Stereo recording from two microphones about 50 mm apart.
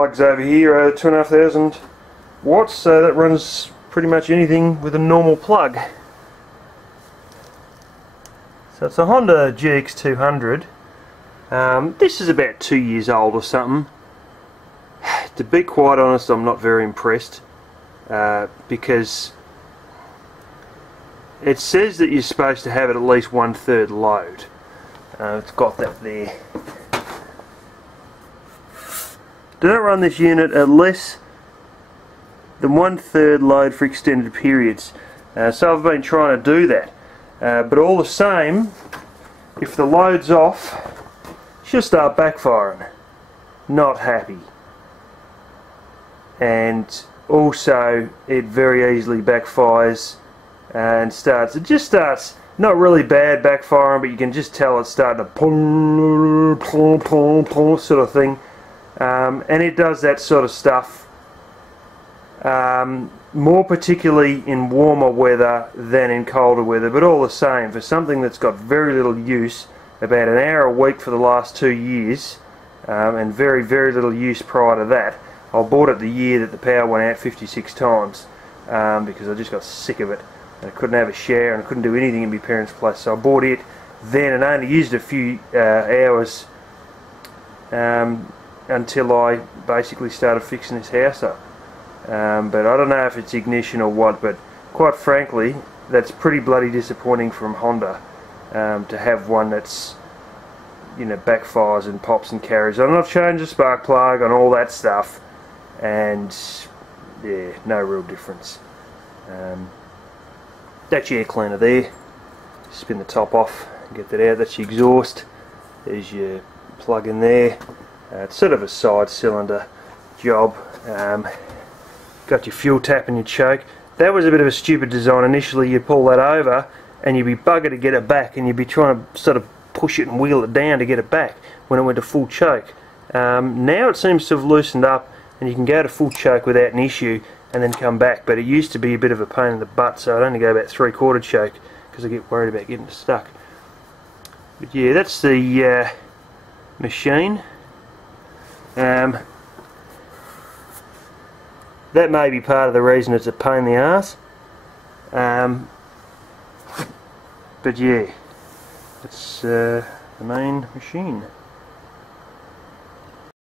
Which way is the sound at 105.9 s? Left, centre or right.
Centre.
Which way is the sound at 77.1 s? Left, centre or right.
Centre.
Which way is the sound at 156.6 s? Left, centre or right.
Centre.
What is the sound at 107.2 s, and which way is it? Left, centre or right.
Speech, centre.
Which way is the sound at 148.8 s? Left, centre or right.
Centre.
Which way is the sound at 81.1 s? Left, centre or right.
Centre.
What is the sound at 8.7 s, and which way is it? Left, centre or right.
Speech, centre.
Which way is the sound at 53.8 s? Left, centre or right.
Right.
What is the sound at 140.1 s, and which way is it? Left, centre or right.
Speech, centre.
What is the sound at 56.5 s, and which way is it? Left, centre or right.
Speech, centre.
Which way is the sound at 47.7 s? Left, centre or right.
Centre.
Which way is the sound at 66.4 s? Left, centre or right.
Right.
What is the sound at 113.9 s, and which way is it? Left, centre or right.
Speech, centre.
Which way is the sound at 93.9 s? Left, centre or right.
Centre.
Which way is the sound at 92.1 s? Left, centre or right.
Right.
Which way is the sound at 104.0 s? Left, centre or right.
Right.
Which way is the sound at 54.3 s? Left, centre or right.
Centre.